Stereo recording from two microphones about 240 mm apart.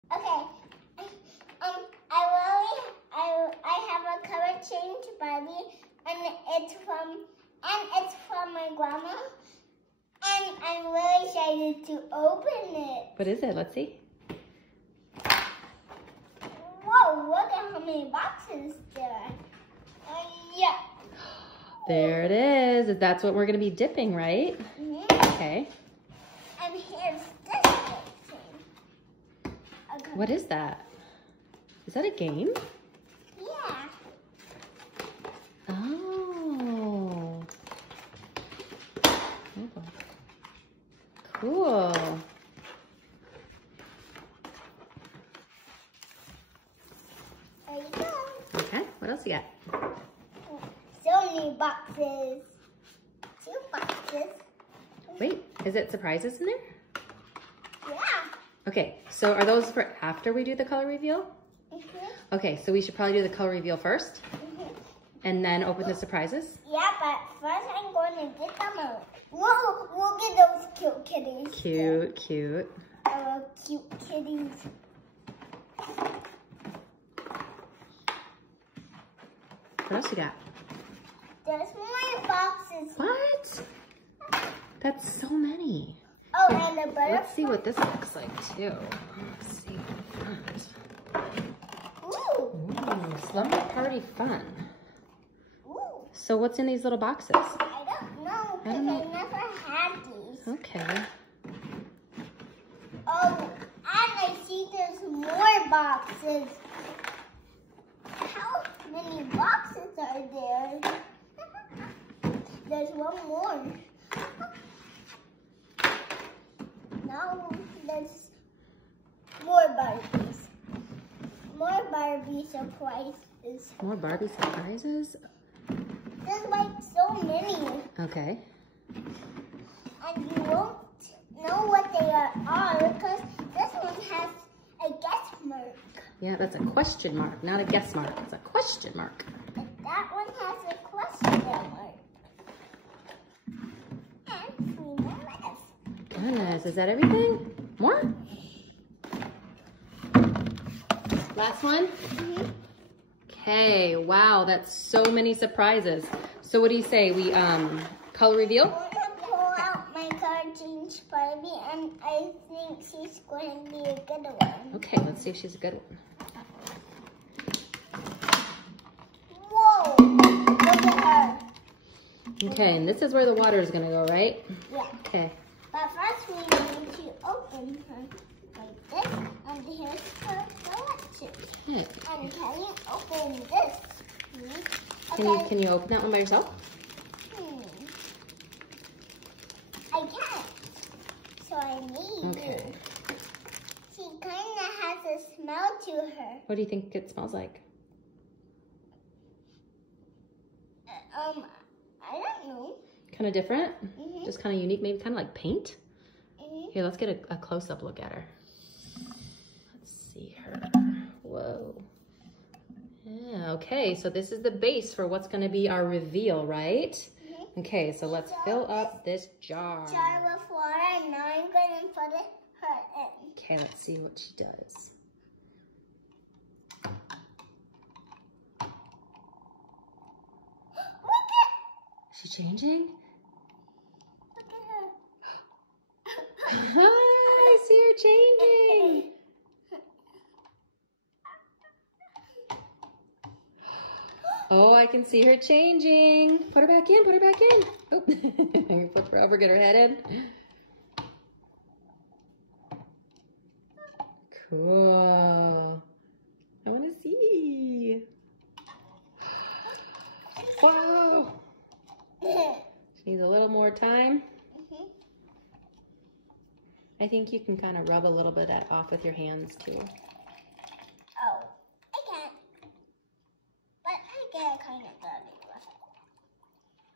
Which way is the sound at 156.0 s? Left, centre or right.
Centre.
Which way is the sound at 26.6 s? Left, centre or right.
Centre.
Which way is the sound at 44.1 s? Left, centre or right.
Centre.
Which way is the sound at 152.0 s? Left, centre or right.
Centre.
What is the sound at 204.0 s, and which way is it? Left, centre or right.
A woman's voice, centre.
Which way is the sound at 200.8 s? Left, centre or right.
Centre.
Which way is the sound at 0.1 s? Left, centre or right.
Centre.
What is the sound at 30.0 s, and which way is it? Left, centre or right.
A woman's voice, centre.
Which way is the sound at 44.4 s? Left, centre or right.
Centre.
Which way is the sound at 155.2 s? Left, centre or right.
Centre.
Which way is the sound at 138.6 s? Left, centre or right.
Centre.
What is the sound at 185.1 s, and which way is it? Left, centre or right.
A woman's voice, centre.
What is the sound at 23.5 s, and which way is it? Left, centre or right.
A woman's voice, centre.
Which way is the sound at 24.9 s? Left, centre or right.
Centre.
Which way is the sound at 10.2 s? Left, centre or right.
Centre.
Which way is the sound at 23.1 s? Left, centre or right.
Centre.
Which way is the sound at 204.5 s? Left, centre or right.
Left.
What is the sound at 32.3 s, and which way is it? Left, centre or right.
Speech, centre.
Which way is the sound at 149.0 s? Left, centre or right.
Centre.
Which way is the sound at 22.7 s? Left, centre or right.
Left.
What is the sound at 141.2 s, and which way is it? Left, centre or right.
Speech, centre.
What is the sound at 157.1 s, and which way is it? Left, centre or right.
Speech, centre.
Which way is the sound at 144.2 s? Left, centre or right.
Centre.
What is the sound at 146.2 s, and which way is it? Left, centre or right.
Sewing machine, centre.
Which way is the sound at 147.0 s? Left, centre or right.
Centre.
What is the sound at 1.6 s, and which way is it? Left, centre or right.
Child singing, centre.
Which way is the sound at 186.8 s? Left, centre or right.
Centre.